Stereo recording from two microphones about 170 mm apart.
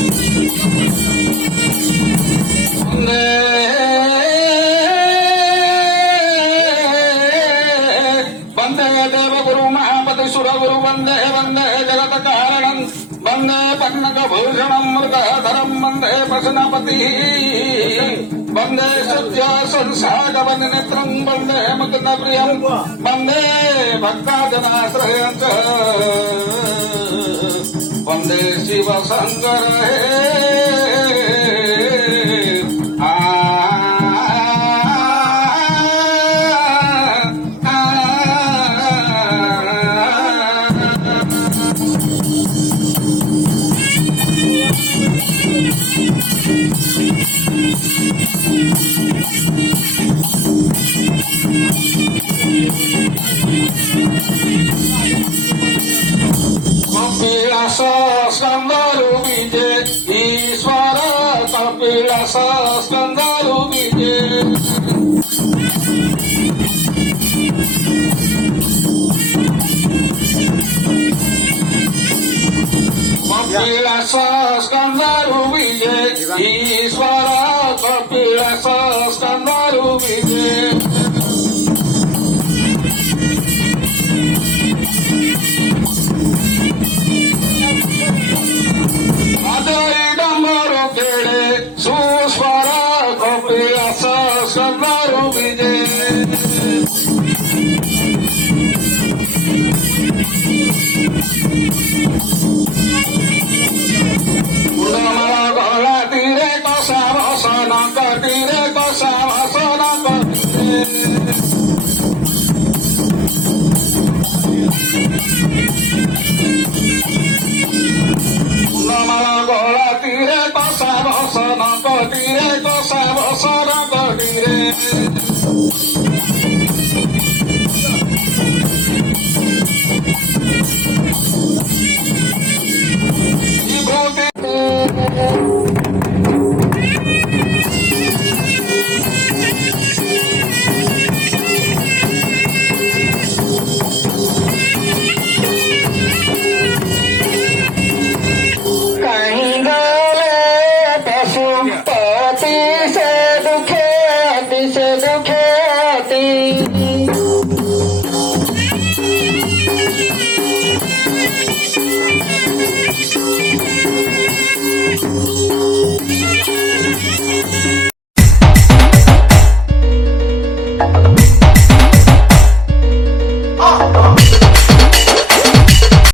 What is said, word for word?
ದೇವಗುರು ಮಹಾಪತಿ ಸುರಗುರು ವಂದೇ ವಂದೇ ಜಗತ ಕಾರಣಂ ವಂದೇ ಪನ್ನಗ ಭೂಷಣಂ ಮೃಗಧರಂ ವಂದೇ ಪಶುನಪತಿ ವಂದೇ ಸತ್ಯ ಸಂಸಾರವನ್ ನೇತ್ರಂ ವಂದೇ ಮುಕುಂದ ಪ್ರಿಯಂ ವಂದೇ ಭಕ್ತಾಜನಾಶ್ರಯಂ ಚ ವಂದೇ ಶಿವ ಶಂಕರ कपिलास स्कंदरु विजे ईश्वर कपिलास स्कंदरु विजे कपिलास स्कंदरु विजे ईश्वर कपिलास स्कंदरु विजे सुस्वर कपिलास स्कंदरु विजे गला तीरे कसा भसन कटीरे कसा भसन गला तीरे कसा भसन कटीरे कसा भसन कटीरे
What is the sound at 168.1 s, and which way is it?
Music, centre (ahead or behind).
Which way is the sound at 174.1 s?
Centre (ahead or behind).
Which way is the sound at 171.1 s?
Centre (ahead or behind).